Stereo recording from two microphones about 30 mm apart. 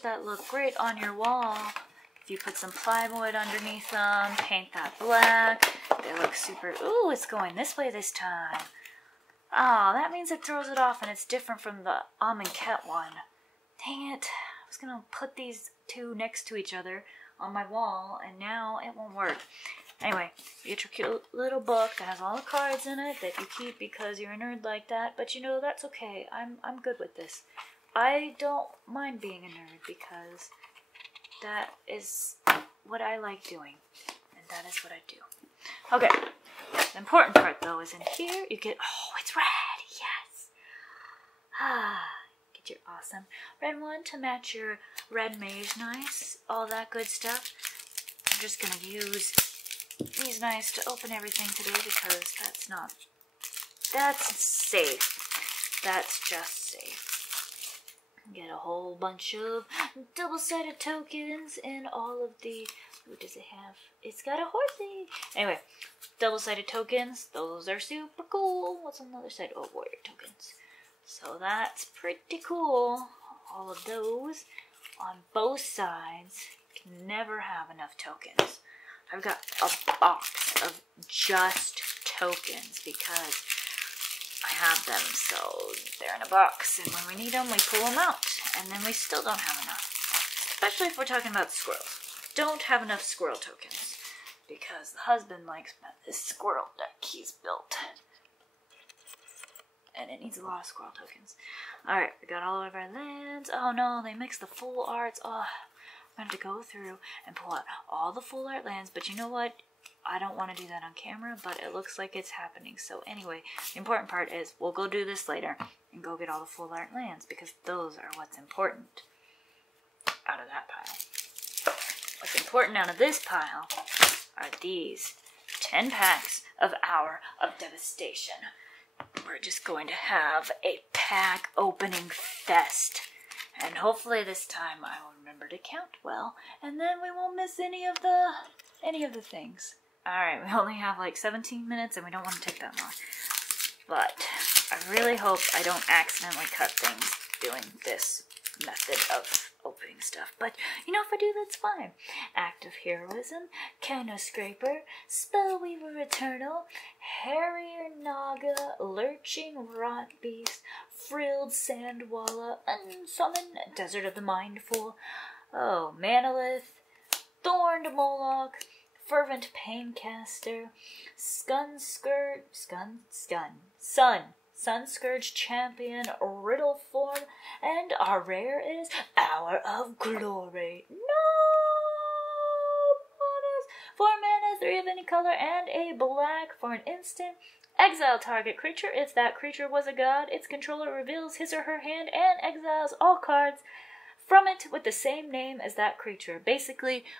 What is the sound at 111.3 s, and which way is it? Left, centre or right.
Speech, centre.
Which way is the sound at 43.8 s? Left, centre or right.
Centre.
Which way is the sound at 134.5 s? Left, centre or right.
Centre.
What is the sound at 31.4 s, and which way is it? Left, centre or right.
Speech, centre.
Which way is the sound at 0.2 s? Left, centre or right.
Centre.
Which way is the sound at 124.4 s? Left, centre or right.
Centre.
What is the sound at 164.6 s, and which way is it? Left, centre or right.
Speech, centre.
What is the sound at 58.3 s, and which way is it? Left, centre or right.
Speech, centre.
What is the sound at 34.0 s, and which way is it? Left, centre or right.
Chopping, centre.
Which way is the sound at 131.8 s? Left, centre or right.
Centre.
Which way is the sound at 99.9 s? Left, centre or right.
Centre.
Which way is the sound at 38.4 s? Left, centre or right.
Centre.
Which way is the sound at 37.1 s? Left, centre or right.
Centre.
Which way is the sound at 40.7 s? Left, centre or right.
Centre.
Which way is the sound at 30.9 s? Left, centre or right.
Centre.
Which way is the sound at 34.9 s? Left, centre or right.
Centre.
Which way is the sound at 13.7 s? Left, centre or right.
Centre.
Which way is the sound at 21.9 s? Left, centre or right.
Centre.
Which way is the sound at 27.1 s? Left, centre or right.
Centre.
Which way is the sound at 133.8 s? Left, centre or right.
Centre.